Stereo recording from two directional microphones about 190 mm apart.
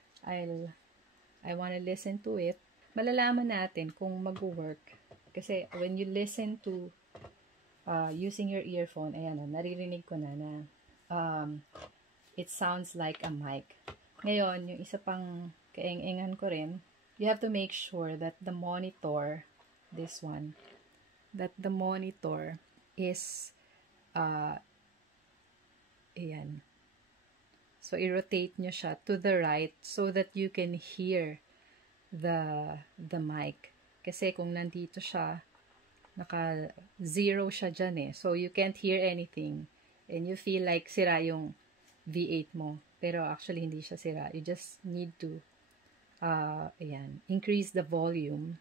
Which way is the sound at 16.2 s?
45° right (ahead or behind).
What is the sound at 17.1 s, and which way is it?
Speech, 40° right (ahead or behind).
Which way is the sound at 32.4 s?
55° right (ahead or behind).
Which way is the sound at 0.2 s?
50° right (ahead or behind).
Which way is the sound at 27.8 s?
55° right (ahead or behind).